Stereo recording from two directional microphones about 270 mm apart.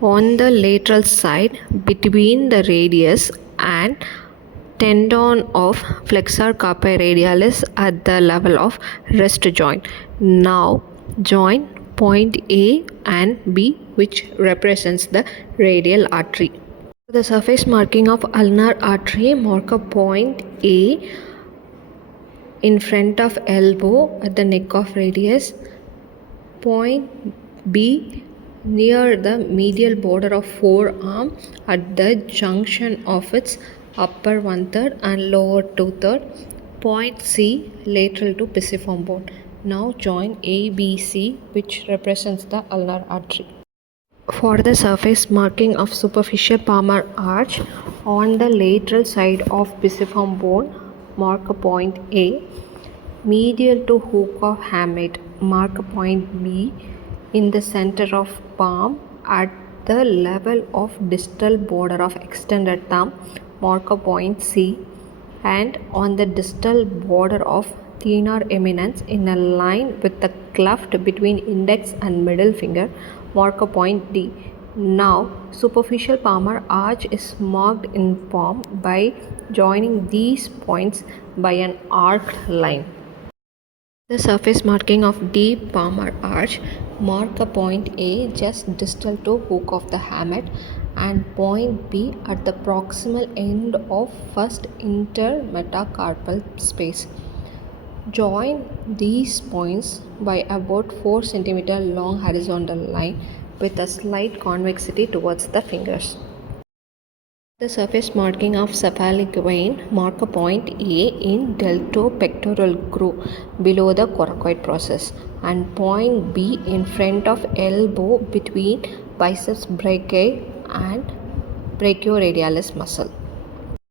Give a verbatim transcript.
on the lateral side between the radius and tendon of flexor carpi radialis at the level of wrist joint. Now join point A and B, which represents the radial artery. The surface marking of ulnar artery, mark a point A in front of elbow at the neck of radius, point B near the medial border of forearm at the junction of its upper one third and lower two third, point C lateral to pisiform bone. Now join A B C, which represents the ulnar artery. For the surface marking of superficial palmar arch, on the lateral side of pisiform bone, mark a point A. Medial to hook of hamate, mark a point B in the center of palm at the level of distal border of extended thumb, mark a point C, and on the distal border of thenar eminence in a line with the cleft between index and middle finger, mark a point D. Now superficial palmar arch is marked in palm by joining these points by an arced line. The surface marking of deep palmar arch, mark a point A just distal to hook of the hamate and point B at the proximal end of first intermetacarpal space. Join these points by about four centimeter long horizontal line with a slight convexity towards the fingers. The surface marking of cephalic vein, mark a point A in deltopectoral groove below the coracoid process and point B in front of elbow between biceps brachii and brachioradialis muscle.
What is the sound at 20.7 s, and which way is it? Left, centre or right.
A woman's voice, right.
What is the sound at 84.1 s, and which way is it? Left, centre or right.
Speech, right.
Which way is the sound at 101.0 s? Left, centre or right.
Right.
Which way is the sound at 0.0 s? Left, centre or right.
Right.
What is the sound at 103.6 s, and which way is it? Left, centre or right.
A woman's voice, right.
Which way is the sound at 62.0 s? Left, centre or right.
Right.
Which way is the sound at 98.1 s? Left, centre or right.
Right.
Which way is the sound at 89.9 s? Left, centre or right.
Centre.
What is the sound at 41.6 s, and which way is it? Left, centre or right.
A woman's voice, right.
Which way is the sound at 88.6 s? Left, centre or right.
Right.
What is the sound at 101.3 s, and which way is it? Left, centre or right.
A woman's voice, centre.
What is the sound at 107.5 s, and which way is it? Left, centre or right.
A woman's voice, right.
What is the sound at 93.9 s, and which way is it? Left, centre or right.
Speech, right.